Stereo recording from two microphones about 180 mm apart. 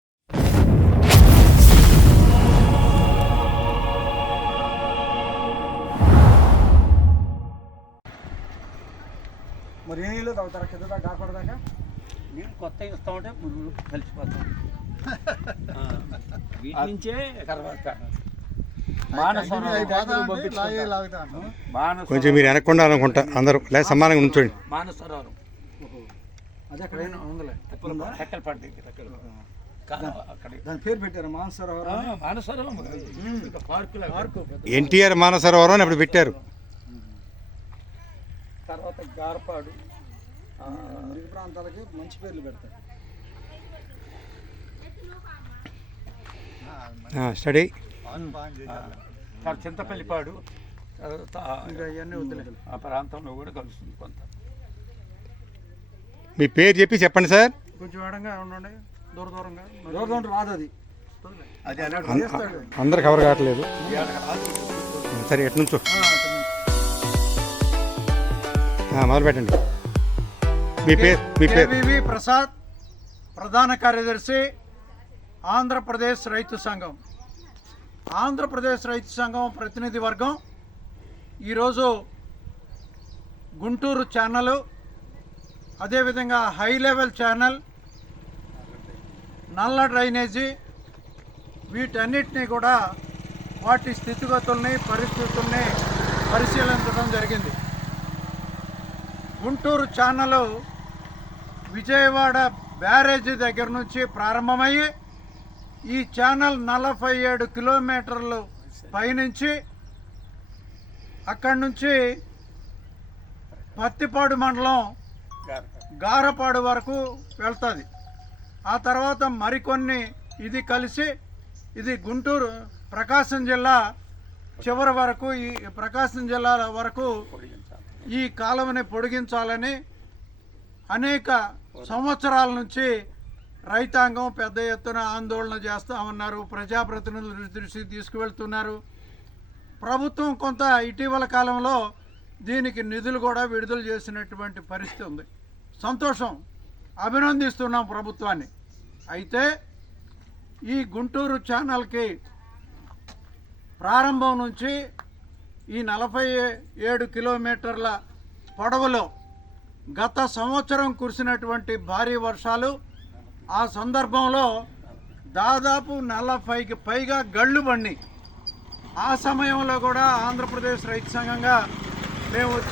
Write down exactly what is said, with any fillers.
మరి ఏ నీళ్ళు తాగుతారా కింద దాకా కాకూడదాకా నీళ్ళు కొత్తగా ఇస్తా ఉంటే పురుగులు కలిసిపోతాం వీటి నుంచే కొంచెం మీరు వెనక్కుండా అనుకుంటా అందరూ లేదా సమానంగా ఉంచండి. మానసరోవరం పేరు పెట్టారు మానసరోవరం. మానసరోవరం ఎన్టీఆర్ మానసరోవరం అని అప్పుడు పెట్టారు. తర్వాత గార్పాడు మురుగు ప్రాంతాలకి మంచి పేర్లు పెడతారు. స్టడీ చింతపల్లిపాడు ఇవన్నీ వదిలేదు ఆ ప్రాంతంలో కూడా కలుస్తుంది కొంత. మీ పేరు చెప్పి చెప్పండి సార్. కొంచెం వేడంగా ఉండండి, దూర దూరంగా దూర దూరం రాదు అది అందరు కవర్ కావట్లేదు. సరే ఎటు నుంచో మొదలు పెట్టండి. మీ పేరు మీ పేరు ప్రసాద్, ప్రధాన కార్యదర్శి ఆంధ్రప్రదేశ్ రైతు సంఘం. ఆంధ్రప్రదేశ్ రైతు సంఘం ప్రతినిధి వర్గం ఈరోజు గుంటూరు ఛానల్, అదేవిధంగా హై లెవెల్ ఛానల్, నల్ల డ్రైనేజీ వీటన్నిటినీ కూడా వాటి స్థితిగతుల్ని పరిస్థితుల్ని పరిశీలించడం జరిగింది. గుంటూరు ఛానల్ విజయవాడ బ్యారేజీ దగ్గర నుంచి ప్రారంభమయ్యి ఈ ఛానల్ నలభై ఏడు కిలోమీటర్లు పైనుంచి అక్కడి నుంచి పత్తిపాడు మండలం గారపాడు వరకు వెళ్తుంది. ఆ తర్వాత మరికొన్ని ఇది కలిసి ఇది గుంటూరు ప్రకాశం జిల్లా చివరి వరకు ఈ ప్రకాశం జిల్లా వరకు ఈ కాలువని పొడిగించాలని అనేక సంవత్సరాల నుంచి రైతాంగం పెద్ద ఎత్తున ఆందోళన చేస్తూ ఉన్నారు. ప్రజాప్రతినిధుల దృష్టికి తీసుకువెళ్తున్నారు. ప్రభుత్వం కొంత ఇటీవల కాలంలో దీనికి నిధులు కూడా విడుదల చేసినటువంటి పరిస్థితి ఉంది. సంతోషం, అభినందిస్తున్నాం ప్రభుత్వాన్ని. అయితే ఈ గుంటూరు ఛానల్కి ప్రారంభం నుంచి ఈ నలభై ఏడు కిలోమీటర్ల పొడవులో గత సంవత్సరం కురిసినటువంటి భారీ వర్షాలు, ఆ సందర్భంలో దాదాపు నలభైకి పైగా గళ్ళు బండి. ఆ సమయంలో కూడా ఆంధ్రప్రదేశ్ రైతు సంఘంగా మేము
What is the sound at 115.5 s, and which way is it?
Speech, 10° right (ahead or behind).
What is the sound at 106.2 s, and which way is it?
A man's voice, 5° left (ahead or behind).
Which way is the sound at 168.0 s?
30° right (ahead or behind).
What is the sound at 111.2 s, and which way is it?
A man's voice, 5° left (ahead or behind).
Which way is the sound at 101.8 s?
5° left (ahead or behind).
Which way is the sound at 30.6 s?
25° left (ahead or behind).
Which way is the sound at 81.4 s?
5° left (ahead or behind).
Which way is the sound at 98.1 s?
35° right (ahead or behind).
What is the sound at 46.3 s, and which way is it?
Music, centre (ahead or behind).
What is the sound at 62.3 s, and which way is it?
A man's voice, 15° left (ahead or behind).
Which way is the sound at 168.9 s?
5° left (ahead or behind).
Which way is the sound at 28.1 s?
10° right (ahead or behind).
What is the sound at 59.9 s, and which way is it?
A man's voice, 15° left (ahead or behind).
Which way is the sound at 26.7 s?
25° left (ahead or behind).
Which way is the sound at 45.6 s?
Centre (ahead or behind).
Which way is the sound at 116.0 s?
5° left (ahead or behind).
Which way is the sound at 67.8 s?
Centre (ahead or behind).